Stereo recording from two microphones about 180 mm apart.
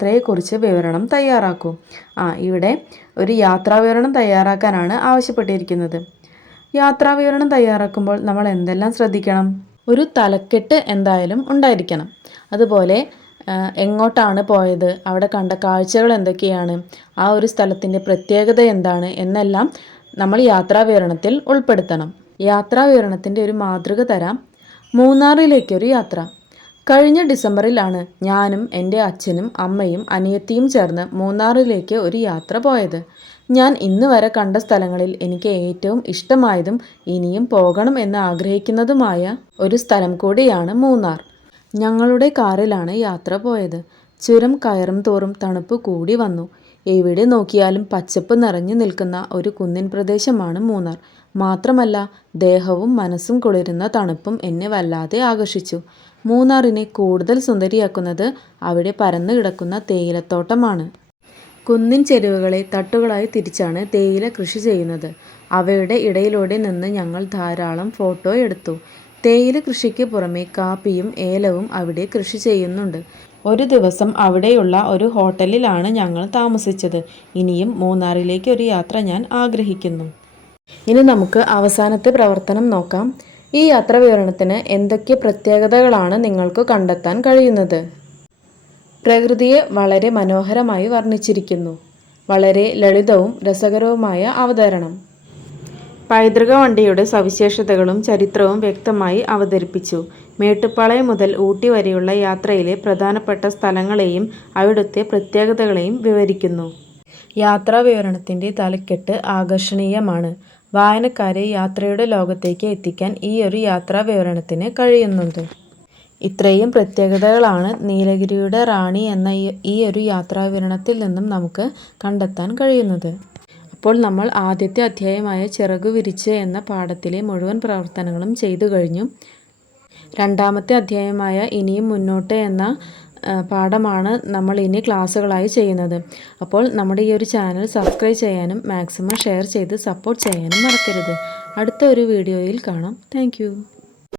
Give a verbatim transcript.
യാത്രയെക്കുറിച്ച് വിവരണം തയ്യാറാക്കൂ. ആ ഇവിടെ ഒരു യാത്രാ വിവരണം തയ്യാറാക്കാനാണ് ആവശ്യപ്പെട്ടിരിക്കുന്നത്. യാത്രാ വിവരണം തയ്യാറാക്കുമ്പോൾ നമ്മൾ എന്തെല്ലാം ശ്രദ്ധിക്കണം? ഒരു തലക്കെട്ട് എന്തായാലും ഉണ്ടായിരിക്കണം. അതുപോലെ എങ്ങോട്ടാണ് പോയത്, അവിടെ കണ്ട കാഴ്ചകൾ എന്തൊക്കെയാണ്, ആ ഒരു സ്ഥലത്തിൻ്റെ പ്രത്യേകത എന്താണ് എന്നെല്ലാം നമ്മൾ യാത്രാ വിവരണത്തിൽ ഉൾപ്പെടുത്തണം. യാത്രാ വിവരണത്തിൻ്റെ ഒരു മാതൃക തരാം. മൂന്നാറിലേക്കൊരു യാത്ര. കഴിഞ്ഞ ഡിസംബറിലാണ് ഞാനും എൻ്റെ അച്ഛനും അമ്മയും അനിയത്തിയും ചേർന്ന് മൂന്നാറിലേക്ക് ഒരു യാത്ര പോയത്. ഞാൻ ഇന്ന് വരെ കണ്ട സ്ഥലങ്ങളിൽ എനിക്ക് ഏറ്റവും ഇഷ്ടമായതും ഇനിയും പോകണം എന്ന് ആഗ്രഹിക്കുന്നതുമായ ഒരു സ്ഥലം കൂടിയാണ് മൂന്നാർ. ഞങ്ങളുടെ കാറിലാണ് യാത്ര പോയത്. ചുരം കയറും തോറും തണുപ്പ് കൂടി വന്നു. എവിടെ നോക്കിയാലും പച്ചപ്പ് നിറഞ്ഞു നിൽക്കുന്ന ഒരു കുന്നിൻ പ്രദേശമാണ് മൂന്നാർ. മാത്രമല്ല ദേഹവും മനസ്സും കുളിരുന്ന തണുപ്പും എന്നെ വല്ലാതെ ആകർഷിച്ചു. മൂന്നാറിനെ കൂടുതൽ സുന്ദരിയാക്കുന്നത് അവിടെ പരന്നു കിടക്കുന്ന തേയിലത്തോട്ടമാണ്. കുന്നിൻ ചെരുവുകളെ തട്ടുകളായി തിരിച്ചാണ് തേയില കൃഷി ചെയ്യുന്നത്. അവയുടെ ഇടയിലൂടെ നിന്ന് ഞങ്ങൾ ധാരാളം ഫോട്ടോ എടുത്തു. തേയില കൃഷിക്ക് പുറമെ കാപ്പിയും ഏലവും അവിടെ കൃഷി ചെയ്യുന്നുണ്ട്. ഒരു ദിവസം അവിടെയുള്ള ഒരു ഹോട്ടലിലാണ് ഞങ്ങൾ താമസിച്ചത്. ഇനിയും മൂന്നാറിലേക്ക് ഒരു യാത്ര ഞാൻ ആഗ്രഹിക്കുന്നു. ഇനി നമുക്ക് അവസാനത്തെ പ്രവർത്തനം നോക്കാം. ഈ യാത്രാ വിവരണത്തിന് എന്തൊക്കെ പ്രത്യേകതകളാണ് നിങ്ങൾക്ക് കണ്ടെത്താൻ കഴിയുന്നത്? പ്രകൃതിയെ വളരെ മനോഹരമായി വർണ്ണിച്ചിരിക്കുന്നു. വളരെ ലളിതവും രസകരവുമായ അവതരണം. പൈതൃക വണ്ടിയുടെ സവിശേഷതകളും ചരിത്രവും വ്യക്തമായി അവതരിപ്പിച്ചു. മേട്ടുപ്പാളയം മുതൽ ഊട്ടി വരെയുള്ള യാത്രയിലെ പ്രധാനപ്പെട്ട സ്ഥലങ്ങളെയും അവിടുത്തെ പ്രത്യേകതകളെയും വിവരിക്കുന്നു. യാത്രാ വിവരണത്തിൻ്റെ തലക്കെട്ട് ആകർഷണീയമാണ്. വായനക്കാരെ യാത്രയുടെ ലോകത്തേക്ക് എത്തിക്കാൻ ഈ ഒരു യാത്രാ വിവരണത്തിന് കഴിയുന്നുണ്ട്. ഇത്രയും പ്രത്യേകതകളാണ് നീലഗിരിയുടെ റാണി എന്ന ഈ ഒരു യാത്രാ വിവരണത്തിൽ നിന്നും നമുക്ക് കണ്ടെത്താൻ കഴിയുന്നത്. അപ്പോൾ നമ്മൾ ആദ്യത്തെ അധ്യായമായ ചിറകു വിരിച്ച് എന്ന പാഠത്തിലെ മുഴുവൻ പ്രവർത്തനങ്ങളും ചെയ്തു കഴിഞ്ഞു. രണ്ടാമത്തെ അധ്യായമായ ഇനിയും മുന്നോട്ട് എന്ന പാഠമാണ് നമ്മൾ ഇനി ക്ലാസ്സുകളായി ചെയ്യുന്നത്. അപ്പോൾ നമ്മുടെ ഈ ഒരു ചാനൽ സബ്സ്ക്രൈബ് ചെയ്യാനും മാക്സിമം ഷെയർ ചെയ്ത് സപ്പോർട്ട് ചെയ്യാനും മറക്കരുത്. അടുത്ത ഒരു വീഡിയോയിൽ കാണാം. താങ്ക്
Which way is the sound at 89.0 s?
25° left (ahead or behind).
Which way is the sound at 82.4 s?
25° left (ahead or behind).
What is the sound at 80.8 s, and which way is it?
A woman's voice, 30° left (ahead or behind).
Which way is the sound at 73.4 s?
40° left (ahead or behind).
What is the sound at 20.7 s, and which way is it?
A woman's voice, 25° left (ahead or behind).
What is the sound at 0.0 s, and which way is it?
A woman's voice, 15° left (ahead or behind).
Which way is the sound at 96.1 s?
10° left (ahead or behind).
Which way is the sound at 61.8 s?
15° left (ahead or behind).